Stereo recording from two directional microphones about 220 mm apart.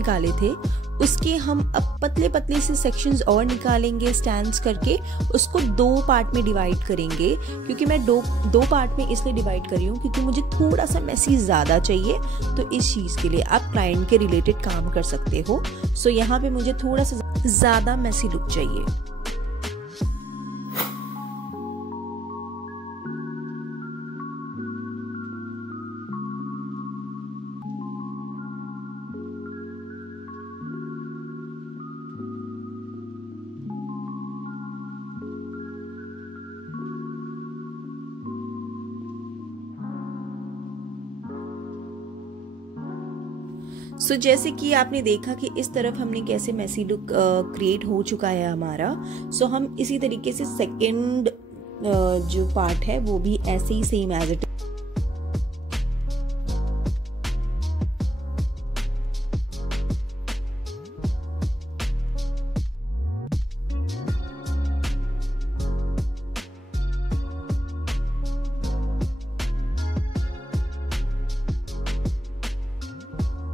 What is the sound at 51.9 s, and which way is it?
Music, centre (ahead or behind).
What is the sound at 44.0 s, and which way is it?
Speech, 40° right (ahead or behind).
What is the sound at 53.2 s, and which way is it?
Speech, 30° right (ahead or behind).